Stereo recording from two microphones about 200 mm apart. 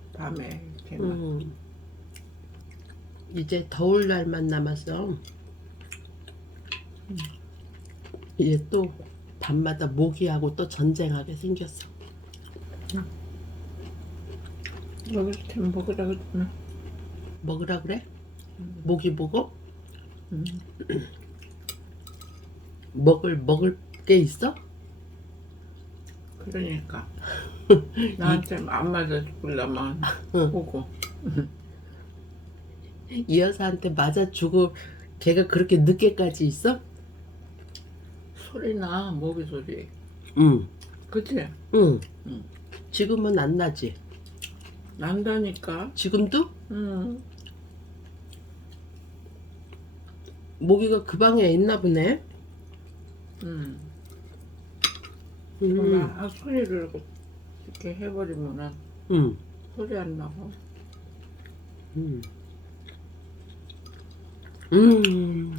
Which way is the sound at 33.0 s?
45° left (ahead or behind).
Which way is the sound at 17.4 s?
40° left (ahead or behind).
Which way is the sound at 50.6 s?
40° left (ahead or behind).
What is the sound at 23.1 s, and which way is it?
Speech, 40° left (ahead or behind).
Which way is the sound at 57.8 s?
15° right (ahead or behind).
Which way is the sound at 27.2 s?
40° left (ahead or behind).